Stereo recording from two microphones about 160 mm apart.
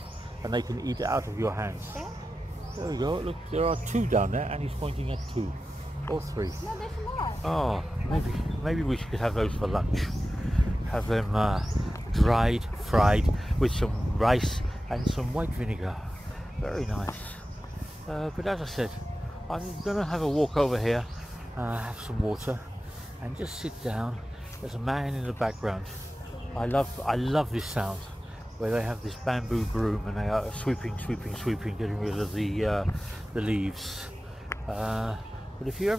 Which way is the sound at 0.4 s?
25° right (ahead or behind).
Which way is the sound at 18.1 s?
Centre (ahead or behind).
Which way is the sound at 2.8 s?
25° right (ahead or behind).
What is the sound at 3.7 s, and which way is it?
Speech, 50° right (ahead or behind).